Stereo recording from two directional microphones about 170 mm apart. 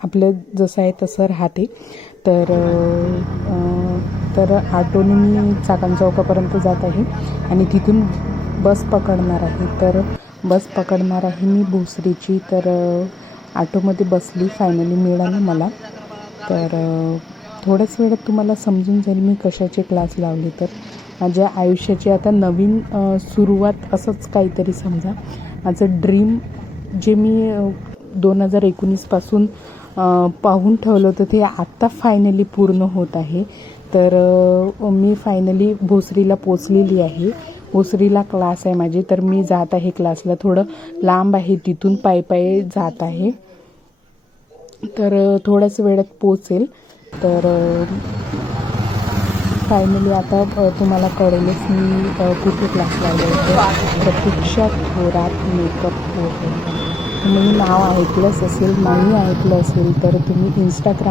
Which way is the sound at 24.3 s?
20° left (ahead or behind).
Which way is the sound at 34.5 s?
15° left (ahead or behind).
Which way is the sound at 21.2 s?
Centre (ahead or behind).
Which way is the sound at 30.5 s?
15° left (ahead or behind).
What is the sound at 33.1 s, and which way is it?
A woman's voice, 15° left (ahead or behind).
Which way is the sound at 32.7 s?
5° right (ahead or behind).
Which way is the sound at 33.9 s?
30° left (ahead or behind).